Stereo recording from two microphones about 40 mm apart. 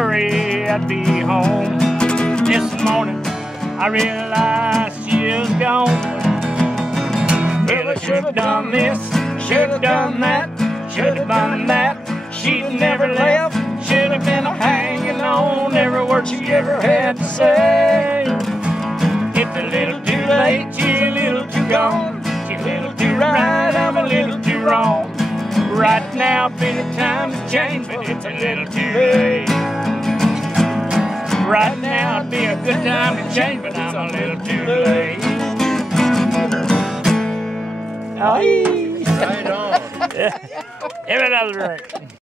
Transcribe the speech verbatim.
I'd be home. This morning I realized she was gone. Well, I should have done this, should have done that, should have done that. She'd never left, should have been hanging on every word she ever had to say. It's a little too late, she's a little too gone. She's a little too right, I'm a little too wrong. Right now be the time to change, but it's a little too late. Right now it'd be a good time to change, but I'm a little too late. Right on. Yeah. Give it another drink.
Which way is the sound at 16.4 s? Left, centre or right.
Centre.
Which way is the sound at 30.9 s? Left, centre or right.
Centre.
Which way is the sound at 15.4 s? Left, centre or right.
Right.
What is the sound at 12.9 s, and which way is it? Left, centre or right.
Music, centre.